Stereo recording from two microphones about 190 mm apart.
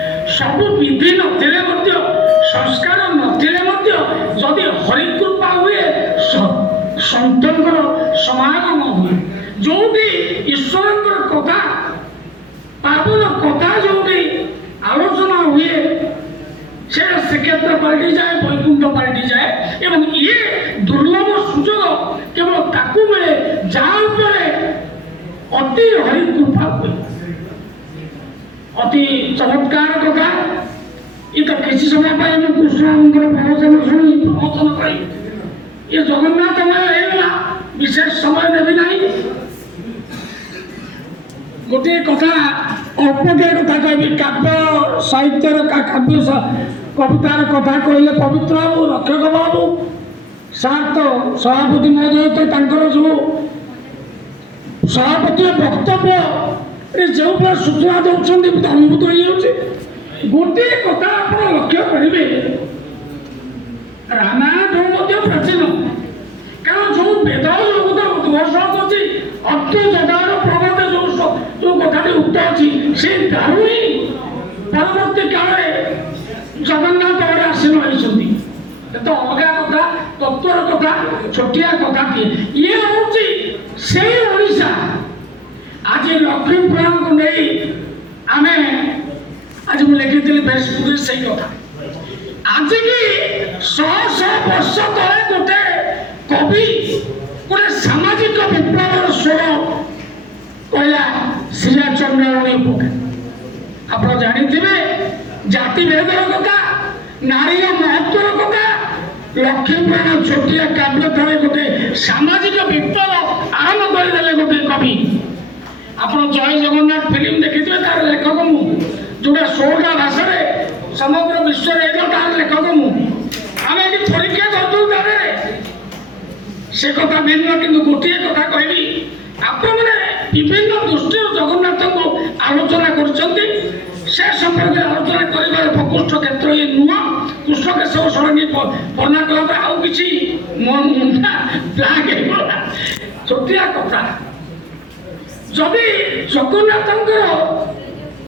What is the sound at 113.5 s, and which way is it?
A man's voice, 15° right (ahead or behind).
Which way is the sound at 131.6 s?
65° right (ahead or behind).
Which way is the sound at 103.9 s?
65° right (ahead or behind).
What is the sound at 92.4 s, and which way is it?
A man's voice, 65° right (ahead or behind).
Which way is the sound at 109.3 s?
60° right (ahead or behind).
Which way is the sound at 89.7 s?
60° right (ahead or behind).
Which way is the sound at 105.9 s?
65° right (ahead or behind).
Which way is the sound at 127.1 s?
60° right (ahead or behind).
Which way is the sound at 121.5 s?
65° right (ahead or behind).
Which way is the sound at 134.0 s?
65° right (ahead or behind).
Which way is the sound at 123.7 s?
60° right (ahead or behind).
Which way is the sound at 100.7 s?
65° right (ahead or behind).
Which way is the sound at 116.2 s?
45° right (ahead or behind).